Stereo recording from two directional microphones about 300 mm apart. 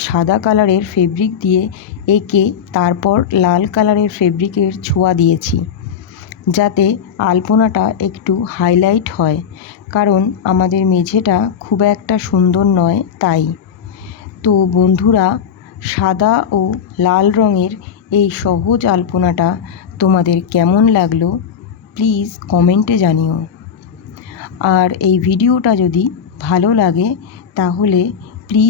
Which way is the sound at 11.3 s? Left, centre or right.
Left.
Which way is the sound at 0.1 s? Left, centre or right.
Left.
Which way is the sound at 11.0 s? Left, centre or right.
Left.